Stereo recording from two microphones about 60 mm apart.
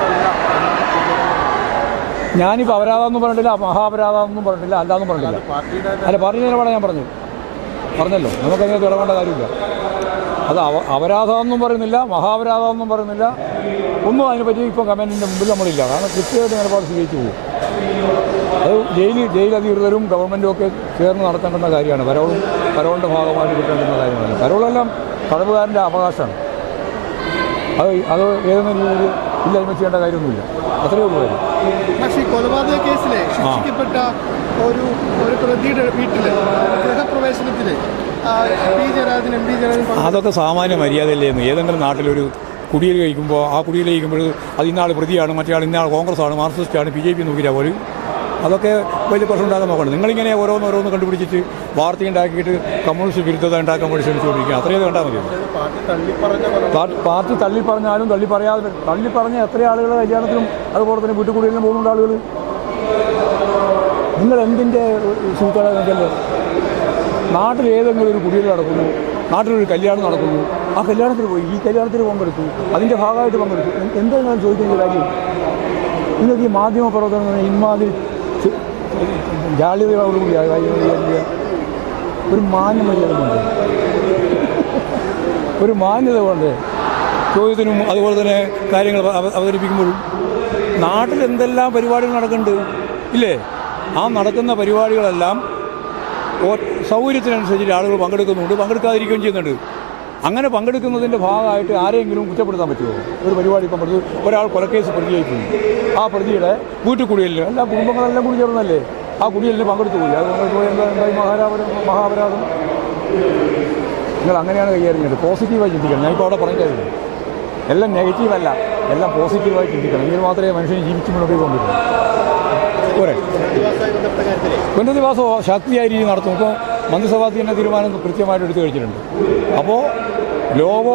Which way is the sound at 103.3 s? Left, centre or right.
Right.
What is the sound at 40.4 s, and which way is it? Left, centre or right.
Speech, centre.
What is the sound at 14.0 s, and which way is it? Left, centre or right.
A man's voice, right.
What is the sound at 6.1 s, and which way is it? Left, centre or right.
A man's voice, right.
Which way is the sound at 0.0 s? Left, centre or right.
Right.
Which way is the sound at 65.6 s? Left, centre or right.
Right.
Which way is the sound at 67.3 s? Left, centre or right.
Right.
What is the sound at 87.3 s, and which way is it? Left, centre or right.
A man's voice, right.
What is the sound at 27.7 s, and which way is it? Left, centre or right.
A man's voice, right.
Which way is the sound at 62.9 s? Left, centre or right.
Right.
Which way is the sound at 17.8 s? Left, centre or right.
Right.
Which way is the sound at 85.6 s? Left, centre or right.
Right.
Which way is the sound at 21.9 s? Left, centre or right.
Right.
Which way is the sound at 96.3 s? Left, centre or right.
Right.